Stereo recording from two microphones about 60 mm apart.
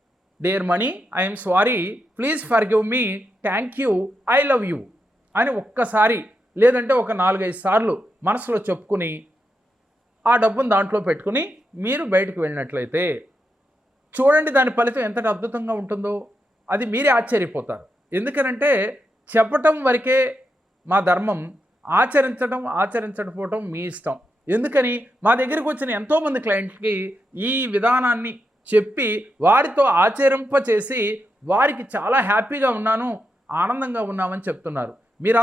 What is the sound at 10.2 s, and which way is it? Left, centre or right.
A man's voice, right.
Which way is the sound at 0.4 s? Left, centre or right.
Right.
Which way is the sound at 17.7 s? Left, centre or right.
Right.